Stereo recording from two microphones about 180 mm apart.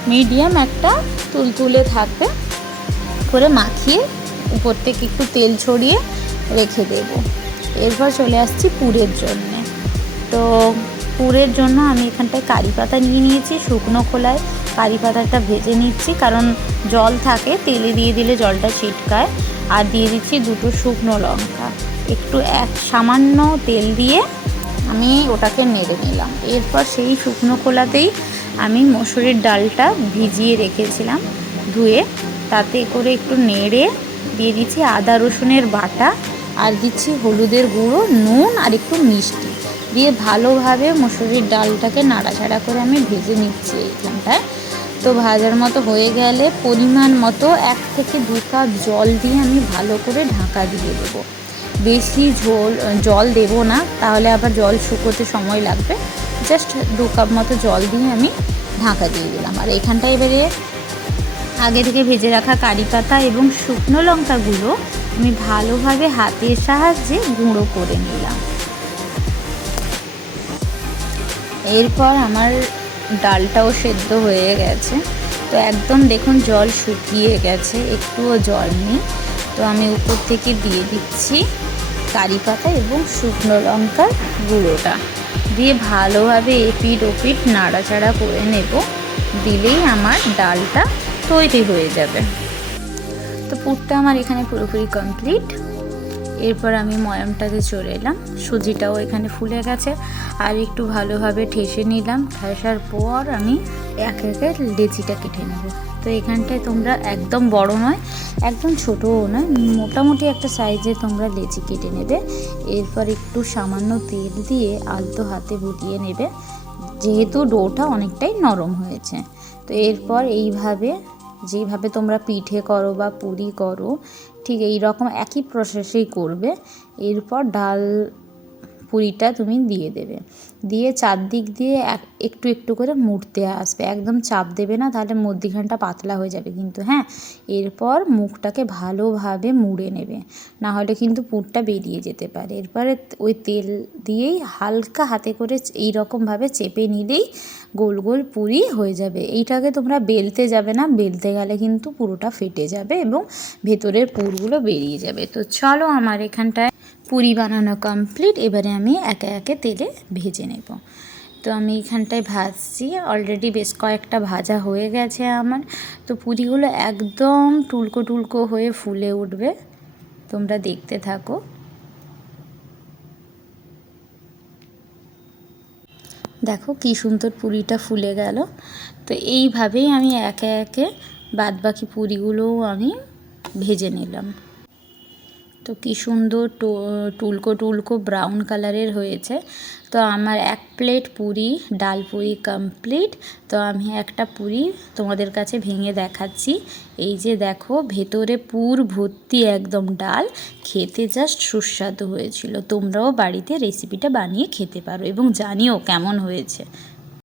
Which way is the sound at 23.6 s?
15° right (ahead or behind).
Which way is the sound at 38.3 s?
15° right (ahead or behind).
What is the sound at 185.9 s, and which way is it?
A woman's voice, 15° right (ahead or behind).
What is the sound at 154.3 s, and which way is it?
A woman's voice, 5° right (ahead or behind).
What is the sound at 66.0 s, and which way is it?
Speech, 15° right (ahead or behind).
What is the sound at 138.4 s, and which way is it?
A woman's voice, 20° right (ahead or behind).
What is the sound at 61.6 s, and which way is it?
Speech, 15° right (ahead or behind).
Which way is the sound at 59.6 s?
20° right (ahead or behind).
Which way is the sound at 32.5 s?
10° right (ahead or behind).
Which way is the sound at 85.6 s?
15° right (ahead or behind).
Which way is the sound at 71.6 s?
15° right (ahead or behind).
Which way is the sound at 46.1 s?
25° right (ahead or behind).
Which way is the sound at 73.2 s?
10° right (ahead or behind).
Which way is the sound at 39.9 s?
15° right (ahead or behind).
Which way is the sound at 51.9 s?
15° right (ahead or behind).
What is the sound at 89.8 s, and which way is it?
Speech, 15° right (ahead or behind).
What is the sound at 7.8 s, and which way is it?
Speech, 20° right (ahead or behind).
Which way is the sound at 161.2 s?
15° right (ahead or behind).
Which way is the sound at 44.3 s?
20° right (ahead or behind).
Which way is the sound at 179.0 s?
5° right (ahead or behind).